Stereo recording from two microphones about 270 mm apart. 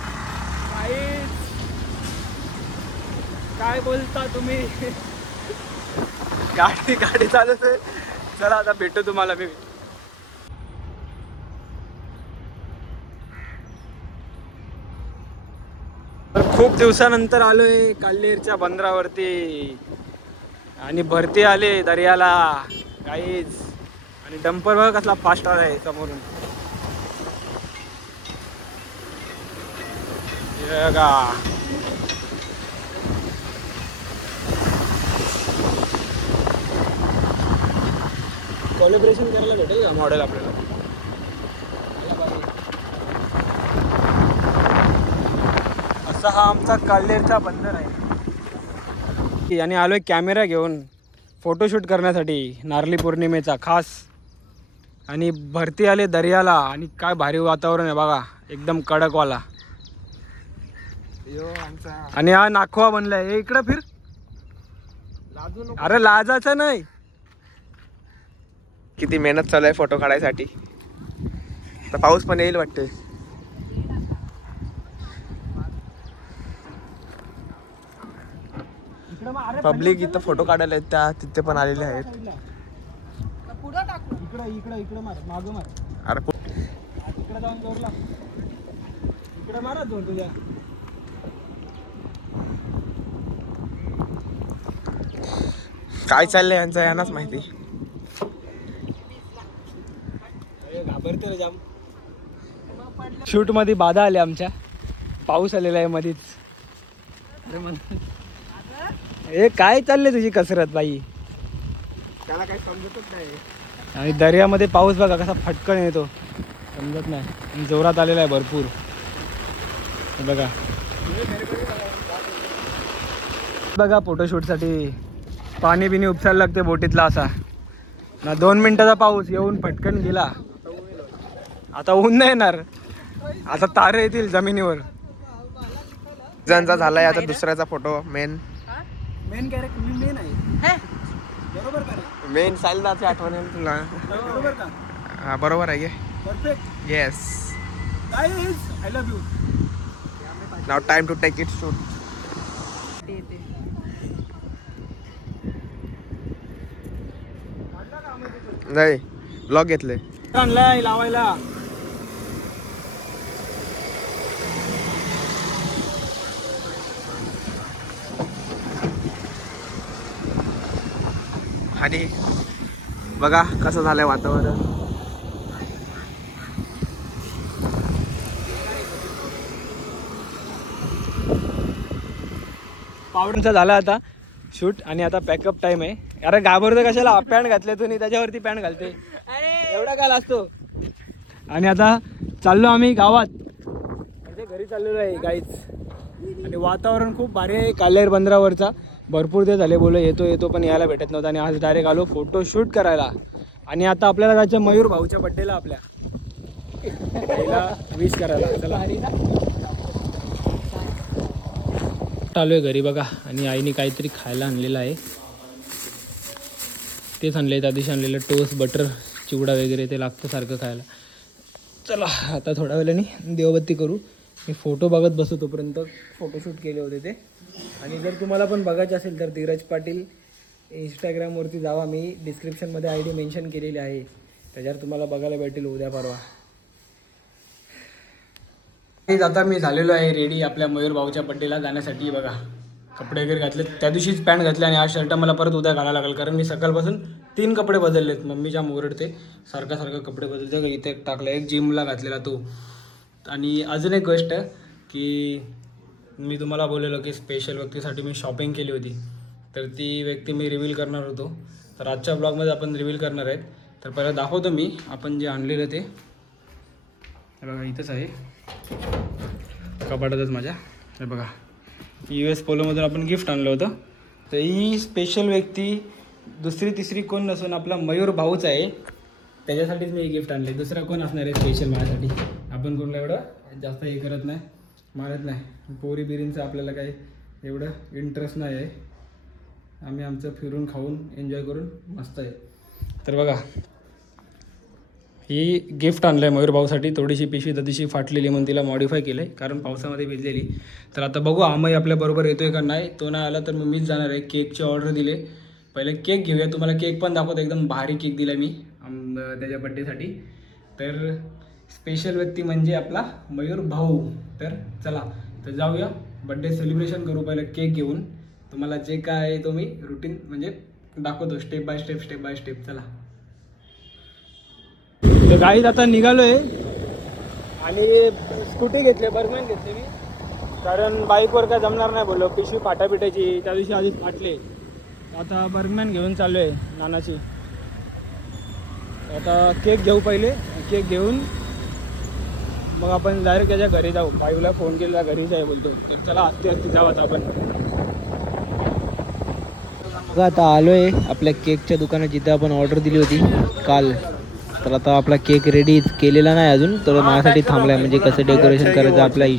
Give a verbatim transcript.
काहीच काय बोलता तुम्ही? गाडी गाडी चालवतोय. चला आता भेटतो तुम्हाला मी. खूप दिवसानंतर आलोय काल्हेरच्या बंदरावरती आणि भरती आले दर्याला काहीच. आणि डंपर बघा कसला फास्ट आहे समोरून. बघा कोलॅबोरेशन करायला भेटेल का मॉडेल आपल्याला? असा हा आमचा काल्हेरचा बंदर आहे. आणि आलोय कॅमेरा घेऊन फोटोशूट करण्यासाठी नारळी पौर्णिमेचा खास. आणि भरती आले दर्याला आणि काय भारी वातावरण आहे बघा, एकदम कडकवाला. आणि हा नाखवा बनलाय. इकडं फिर. अरे लाजाचं नाही. किती मेहनत चालू आहे फोटो काढायसाठी. तर पाऊस पण येईल वाटते. पब्लिक इथं फोटो काढायला आहेत त्या तिथे पण आलेले आहेत. अरे तिकडे जाऊन जोरला इकडे मारा जोर तुझ्या. काय चाललंय यांचं यांनाच माहिती. घाबरते रे जाम. शूट मध्ये बाधा आले आमच्या. पाऊस आलेला आहे मध्येच. अरे मग हे काय चाललंय तुझी कसरत बाई? त्याला काही समजतच नाही. आणि दर्यामध्ये पाऊस बघा कसा फटकन येतो, समजत नाही. आणि जोरात आलेला आहे भरपूर बघा. बघा फोटोशूटसाठी पाणी बिनी उपसायला लागते बोटीतला. असा ना दोन मिनिटाचा पाऊस येऊन फटकन गेला. आता ऊन नाही येणार, आता तारे येतील जमिनीवर. ज्यांचा झालाय आता दुसऱ्याचा फोटो. मेन मेन कॅरेक्टर मी मेन आहे बरोबर का? मेन साईलदाची आठवण आहे तुला बरोबर का? हा बरोबर आहे. Perfect. Yes guys I love you. Now time to take it shoot. नाही ब्लॉग घेतले आणलाय लावायला. आणि बघा कसं झालंय वातावरण. पावडरचा झाला आता शूट आणि आता पॅकअप टाइम आहे. अरे घाबरतो कशाला? पॅन्ट घातले तुम्ही त्याच्यावरती पॅन्ट घालते. एवढा काल असतो आणि आता चाललो आम्ही गावात, म्हणजे घरी चाललेलो आहे गाईच. आणि वातावरण खूप भारी आहे काल्हेर बंदरावरचा. भरपूर दिवस झाले बोललो येतो येतो पण यायला भेटत नव्हतं आणि आज डायरेक्ट आलो फोटो शूट करायला. आणि आता आपल्याला जायचं मयूर भाऊच्या बड्डेला आपल्या पहिला विश करायला. चला आलो आहे घरी बघा. आणि आईने काहीतरी खायला आणलेलं आहे, तेच आणले त्या दिवशी आणलेलं टोस्ट बटर चिवडा वगैरे ते लागतं सारखं खायला. चला आता थोड्या वेळाने देवबत्ती करू. मी फोटो बघत बसतो तोपर्यंत फोटोशूट केले होते ते. आणि जर तुम्हाला पण बघायचं असेल तर धीरज पाटील इंस्टाग्रामवरती जावा, मी डिस्क्रिप्शनमध्ये आय डी मेन्शन केलेली आहे, त्याच्यावर तुम्हाला बघायला भेटेल उद्या परवा. आता मी झालेलो आहे रेडी आपल्या मयूर भाऊच्या बड्डेला जाण्यासाठी. बघा कपडे वगैरे घातले, त्या दिवशीच पॅन्ट घातले आणि हा शर्ट मला परत उद्या घालायला लागेल कारण मी सकाळपासून तीन कपडे बदललेत. मम्मी जाम ओरडते सारखं सारखं कपडे बदलते. इथे टाकलं एक जिमला घातलेला तो. आणि अजून एक गोष्ट की मी तुम्हाला बोललेलो की स्पेशल व्यक्तीसाठी मी शॉपिंग केली होती, तर ती व्यक्ती मी रिव्हील करणार होतो. तर आजच्या ब्लॉगमध्ये आपण रिव्हील करणार आहेत. तर पहिला दाखवतो मी आपण जे आणलेलं ते. बघा इथंच आहे कपाटातच माझ्या. हे बघा यू एस पोलोमधून आपण गिफ्ट आणलं होतं. तर ही स्पेशल व्यक्ती दुसरी तिसरी कोण नसून आपला मयूर भाऊच आहे, त्याच्यासाठीच मी हे गिफ्ट आणले. दुसरा कोण असणार आहे स्पेशल माझ्यासाठी. आपण कोणाला एवढं जास्त हे करत नाही, मारत नाही. पोरी बिरींचं आपल्याला काही एवढं इंटरेस्ट नाही आहे. आम्ही आमचं फिरून खाऊन एन्जॉय करून मस्त आहे. तर बघा ही गिफ्ट आणलं आहे मयूर भाऊसाठी. थोडीशी पिशवी तदिशी फाटलेली म्हणून तिला मॉडिफाय केलं आहे कारण पावसामध्ये भिजलेली. तर आता बघू आम्ही आपल्याबरोबर येतो आहे का नाही. तो नाही आला तर मग मीच जाणार आहे. केकची ऑर्डर दिले, पहिले केक घेऊया. तुम्हाला केक पण दाखवतो, एकदम भारी केक दिला मी त्याच्या बड्डेसाठी. तर स्पेशल व्यक्ती म्हणजे आपला मयूर भाऊ. तर चला तर जाऊया बड्डे सेलिब्रेशन करू. पहिलं केक घेऊन तुम्हाला जे काय आहे तो मी रुटीन म्हणजे दाखवतो step by step step by step. चला तर गाईज आता निघालो आहे आणि स्कूटी घेतली, बर्गमॅन घेतली मी कारण बाईकवर काय जमणार नाही बोललो, पिशवी फाटापिटायची त्या दिवशी आधीच फाटले. आता बर्गमॅन घेऊन चाललो आहे नानाची. आता केक घेऊ पहिले, केक घेऊन मग आपण डायरेक्ट त्याच्या घरी जाऊ. बाईला फोन केला घरीच आहे बोलतो. तर चला असते असते जाऊ आपण. बघा आता आलो आहे आपल्या केकच्या दुकानात जिथे आपण ऑर्डर दिली होती काल. तर आता आपला केक रेडी केलेला नाही अजून, तर माझ्यासाठी थांबला आहे म्हणजे कसं डेकोरेशन करायचं आपल्या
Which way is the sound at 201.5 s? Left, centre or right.
Centre.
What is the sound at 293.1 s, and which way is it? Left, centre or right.
Speech, centre.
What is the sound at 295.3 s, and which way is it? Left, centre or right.
Speech, centre.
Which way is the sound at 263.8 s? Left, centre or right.
Centre.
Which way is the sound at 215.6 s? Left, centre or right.
Centre.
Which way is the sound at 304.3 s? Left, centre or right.
Left.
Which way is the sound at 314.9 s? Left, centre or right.
Centre.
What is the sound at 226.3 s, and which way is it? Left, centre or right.
A man's voice, centre.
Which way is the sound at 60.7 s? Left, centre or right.
Left.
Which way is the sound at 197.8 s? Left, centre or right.
Centre.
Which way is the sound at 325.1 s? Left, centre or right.
Right.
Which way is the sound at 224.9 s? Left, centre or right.
Centre.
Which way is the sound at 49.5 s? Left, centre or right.
Centre.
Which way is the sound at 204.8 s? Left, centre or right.
Centre.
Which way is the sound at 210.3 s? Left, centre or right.
Centre.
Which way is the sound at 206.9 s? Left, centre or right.
Centre.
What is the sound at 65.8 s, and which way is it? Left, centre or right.
Speech, centre.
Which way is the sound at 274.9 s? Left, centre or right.
Centre.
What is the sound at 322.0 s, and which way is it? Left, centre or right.
A man's voice, left.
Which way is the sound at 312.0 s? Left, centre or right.
Centre.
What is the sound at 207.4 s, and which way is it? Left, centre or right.
Speech, centre.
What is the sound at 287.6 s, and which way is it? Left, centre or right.
Speech, centre.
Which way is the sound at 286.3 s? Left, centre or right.
Centre.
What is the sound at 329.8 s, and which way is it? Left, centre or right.
Vehicle, centre.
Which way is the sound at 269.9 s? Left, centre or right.
Centre.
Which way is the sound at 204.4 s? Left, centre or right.
Left.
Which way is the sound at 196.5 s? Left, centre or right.
Centre.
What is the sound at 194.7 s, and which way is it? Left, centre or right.
Speech, centre.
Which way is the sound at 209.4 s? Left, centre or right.
Centre.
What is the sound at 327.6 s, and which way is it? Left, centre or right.
Speech, centre.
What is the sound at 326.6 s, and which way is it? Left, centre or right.
Vehicle, centre.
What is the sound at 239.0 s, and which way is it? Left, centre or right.
A man's voice, centre.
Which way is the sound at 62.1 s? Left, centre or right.
Centre.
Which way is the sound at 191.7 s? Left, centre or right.
Centre.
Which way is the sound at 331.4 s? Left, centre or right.
Centre.